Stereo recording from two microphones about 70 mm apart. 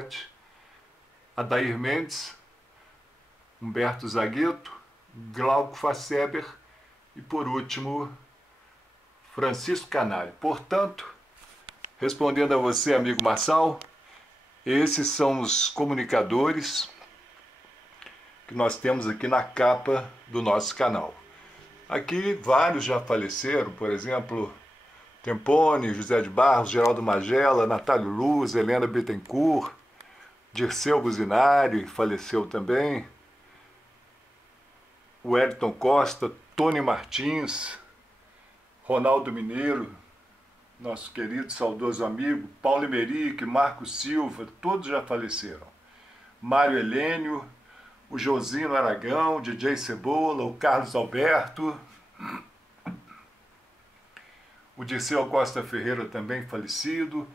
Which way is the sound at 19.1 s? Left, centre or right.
Centre.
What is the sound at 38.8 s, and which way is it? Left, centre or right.
Speech, right.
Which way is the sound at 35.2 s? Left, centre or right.
Centre.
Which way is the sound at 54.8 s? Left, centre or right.
Centre.